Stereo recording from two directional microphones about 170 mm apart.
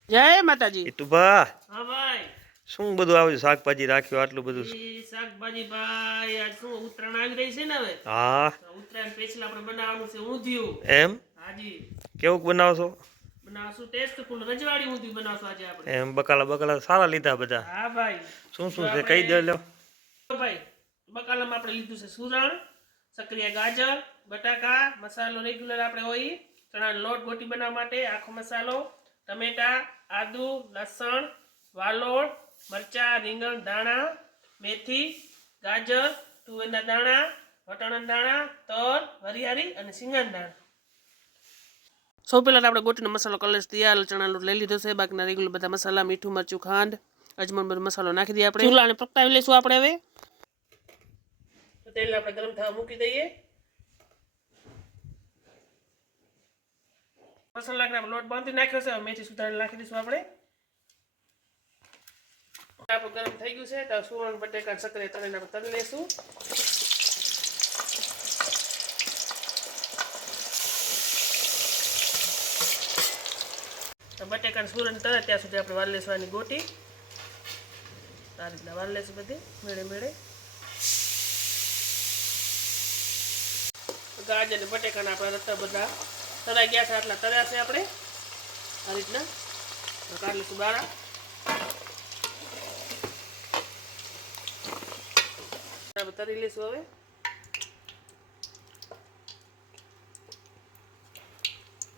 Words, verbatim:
જય માતાજી ઈટુભા હા ભાઈ શું બધું આવે શાકભાજી રાખ્યો આટલું બધું શાકભાજી ભાઈ આજ શું ઉત્તરાયણ આવી રહી છે ને હવે હા ઉત્તરાયણ સ્પેશિયલ આપણે બનાવવાનું છે ઊંધિયું એમ હાજી કેવું બનાવશો બનાવશું ટેસ્ટફુલ રજવાડી ઊંધિયું બનાવશું આજે આપણે એમ બકાલા બકાલા સારા લીધા બધા હા ભાઈ શું શું છે કહી દે લો ભાઈ બકાલામાં આપણે લીધું છે સુરણ સક્રિય ગાજર બટાકા મસાલો રેગ્યુલર આપણે હોય ચણા લોટ ગોટી બનાવવા માટે આખો મસાલો ટમેટા આદુ લસણ વાલોળ મરચા રીંગણ દાણા મેથી ગાજર તુવેરના દાણા વટાણા દાણા તલ વરિયાળી અને સિંગણ દાણા સૌ પહેલાં આપણે ગોટીનો મસાલો કલર તૈયાર ચણા લોટ લઈ લીધો છે બાકીના રેગ્યુલર બધા મસાલા મીઠું મરચું ખાંડ અજમણ બધો મસાલો નાખી દઈએ આપણે ચૂલાને પ્રગટાવી લઈશું આપણે હવે તેલ આપણે ગરમ થવા મૂકી દઈએ મસાલા નાખીને આપણે લોટ બાંધી નાખ્યો છે મેથી સુધારી નાખી દઈશું આપણે આપણું ગરમ થઈ ગયું છે તો સુવર્ણ બટેકા સક્કરે તળીને આપણે તળી લઈશું તો બટેકા સુવર્ણ તળે ત્યાં સુધી આપણે વાળી લઈશું આની ગોટી આ રીતના વાળી લઈશું બધી મેળે મેળે ગાજર અને બટેકાના આપણે રત્તા બધા તળાઈ ગયા છે આટલા તળ્યા છે આપણે આ રીતના કાઢી લઈશું બારા તરી લઈશું હવે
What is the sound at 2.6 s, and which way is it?
Speech, centre (ahead or behind).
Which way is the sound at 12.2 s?
5° left (ahead or behind).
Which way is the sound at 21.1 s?
20° left (ahead or behind).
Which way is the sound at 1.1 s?
Centre (ahead or behind).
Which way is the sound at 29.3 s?
5° left (ahead or behind).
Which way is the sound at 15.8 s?
Centre (ahead or behind).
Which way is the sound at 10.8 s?
5° left (ahead or behind).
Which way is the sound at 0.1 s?
15° right (ahead or behind).